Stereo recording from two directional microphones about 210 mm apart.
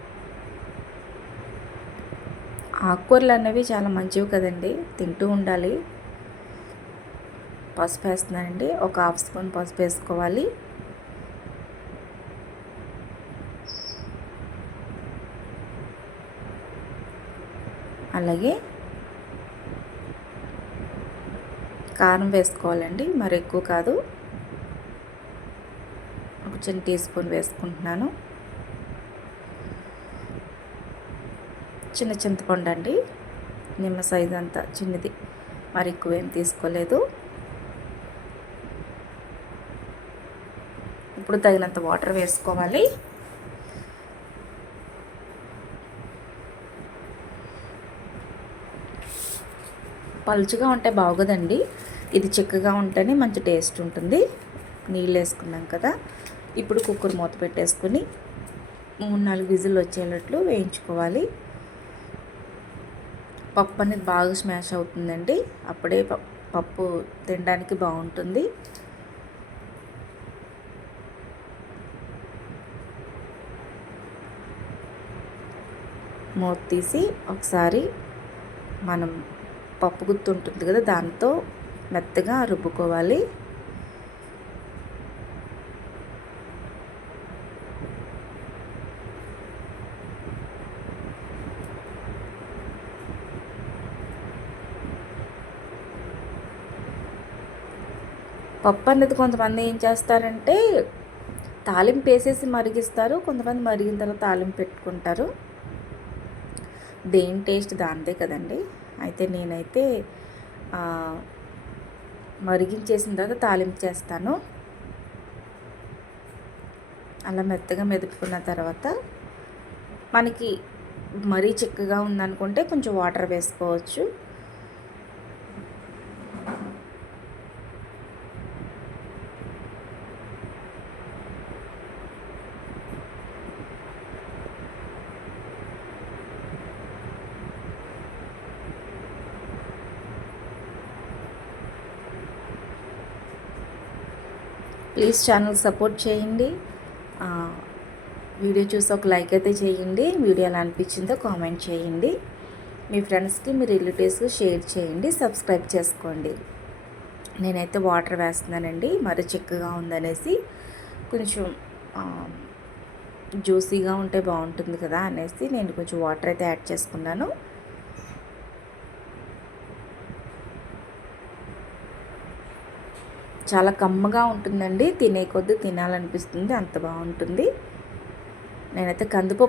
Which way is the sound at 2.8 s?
20° left (ahead or behind).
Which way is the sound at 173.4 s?
15° left (ahead or behind).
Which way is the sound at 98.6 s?
15° left (ahead or behind).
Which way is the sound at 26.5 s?
15° left (ahead or behind).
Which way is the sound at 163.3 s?
20° left (ahead or behind).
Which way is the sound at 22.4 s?
20° left (ahead or behind).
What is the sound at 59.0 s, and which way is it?
A woman's voice, 20° left (ahead or behind).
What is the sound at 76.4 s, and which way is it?
Speech, 15° left (ahead or behind).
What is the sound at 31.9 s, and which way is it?
A woman's voice, 20° left (ahead or behind).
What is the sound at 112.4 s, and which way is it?
A woman's voice, 20° left (ahead or behind).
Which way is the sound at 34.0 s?
15° left (ahead or behind).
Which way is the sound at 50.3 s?
20° left (ahead or behind).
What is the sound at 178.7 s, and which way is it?
A woman's voice, 15° left (ahead or behind).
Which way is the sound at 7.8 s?
15° left (ahead or behind).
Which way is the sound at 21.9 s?
20° left (ahead or behind).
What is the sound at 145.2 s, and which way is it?
A woman's voice, 20° left (ahead or behind).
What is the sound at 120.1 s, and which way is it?
A woman's voice, 20° left (ahead or behind).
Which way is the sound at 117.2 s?
15° left (ahead or behind).